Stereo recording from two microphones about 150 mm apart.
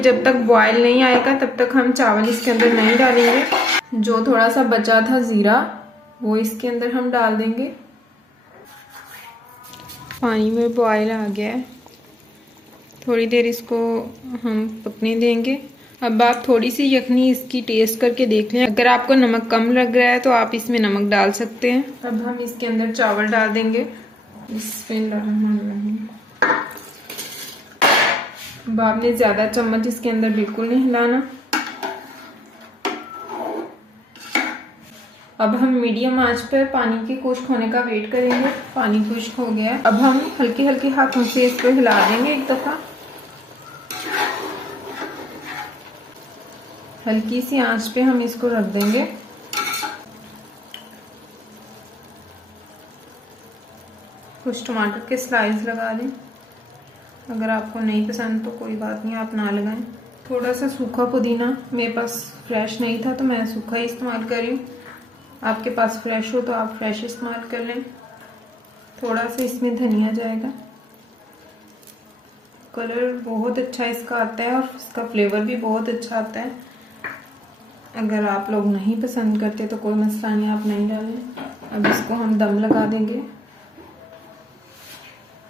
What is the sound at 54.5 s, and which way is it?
A woman's voice, 15° right (ahead or behind).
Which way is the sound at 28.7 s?
35° right (ahead or behind).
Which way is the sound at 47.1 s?
30° right (ahead or behind).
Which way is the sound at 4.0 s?
20° right (ahead or behind).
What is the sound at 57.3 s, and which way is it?
Speech, 20° right (ahead or behind).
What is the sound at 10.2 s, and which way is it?
A woman's voice, centre (ahead or behind).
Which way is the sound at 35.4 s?
40° right (ahead or behind).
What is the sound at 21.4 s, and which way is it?
Speech, centre (ahead or behind).